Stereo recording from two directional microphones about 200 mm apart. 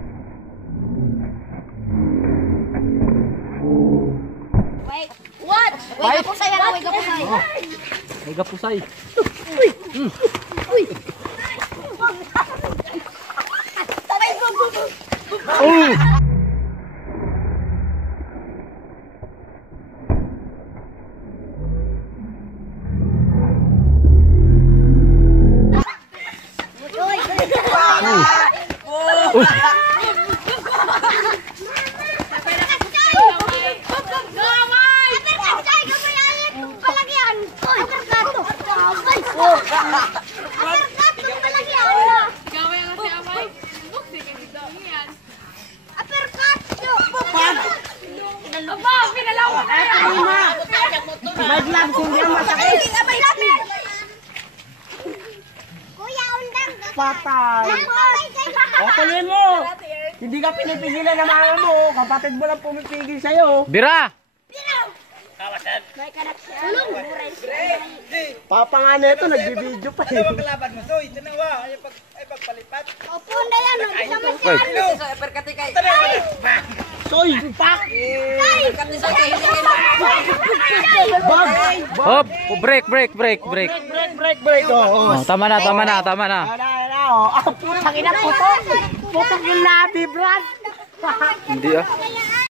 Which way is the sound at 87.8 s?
25° right (ahead or behind).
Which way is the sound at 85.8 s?
5° left (ahead or behind).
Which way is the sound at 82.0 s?
10° left (ahead or behind).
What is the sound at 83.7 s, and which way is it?
A man's voice, 25° right (ahead or behind).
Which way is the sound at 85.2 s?
20° left (ahead or behind).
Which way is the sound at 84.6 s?
40° right (ahead or behind).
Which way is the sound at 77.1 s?
50° right (ahead or behind).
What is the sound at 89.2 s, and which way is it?
A child's voice, 45° right (ahead or behind).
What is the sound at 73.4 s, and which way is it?
Speech, 55° right (ahead or behind).